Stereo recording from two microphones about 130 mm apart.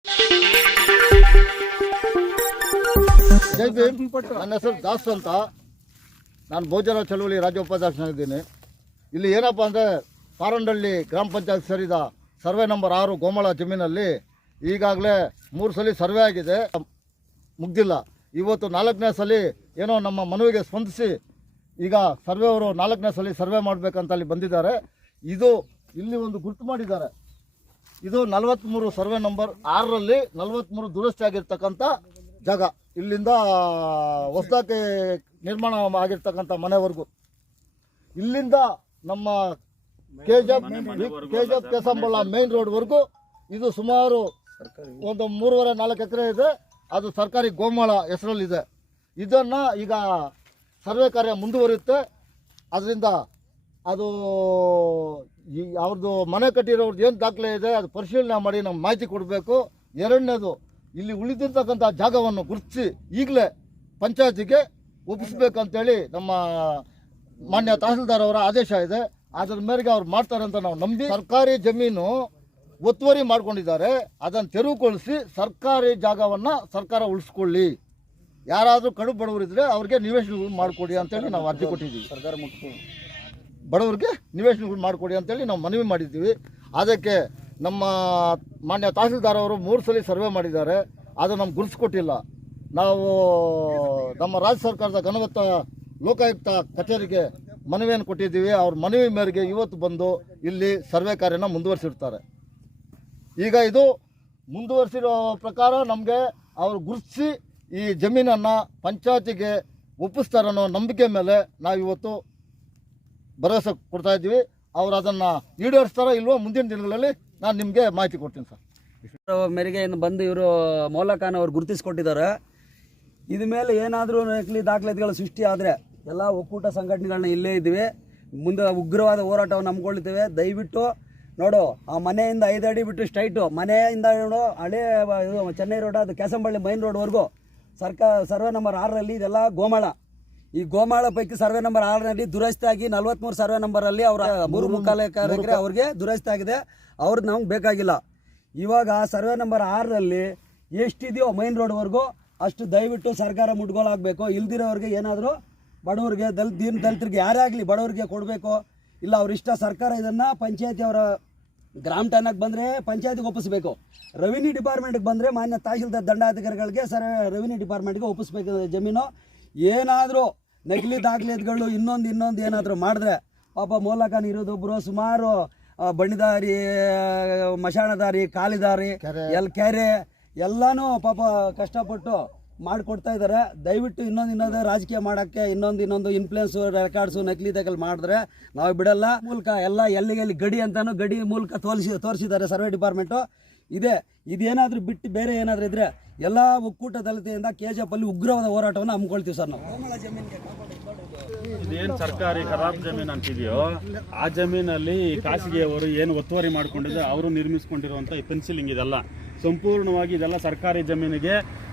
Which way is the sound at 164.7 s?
25° left (ahead or behind).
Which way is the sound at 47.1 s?
10° right (ahead or behind).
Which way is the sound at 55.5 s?
15° left (ahead or behind).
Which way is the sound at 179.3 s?
20° left (ahead or behind).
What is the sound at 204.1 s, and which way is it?
A man's voice, 25° right (ahead or behind).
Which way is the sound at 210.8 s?
30° right (ahead or behind).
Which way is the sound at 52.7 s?
30° right (ahead or behind).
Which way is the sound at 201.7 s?
5° right (ahead or behind).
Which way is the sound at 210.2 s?
60° right (ahead or behind).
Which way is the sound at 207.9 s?
90° right.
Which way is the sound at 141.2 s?
20° left (ahead or behind).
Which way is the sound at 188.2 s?
35° left (ahead or behind).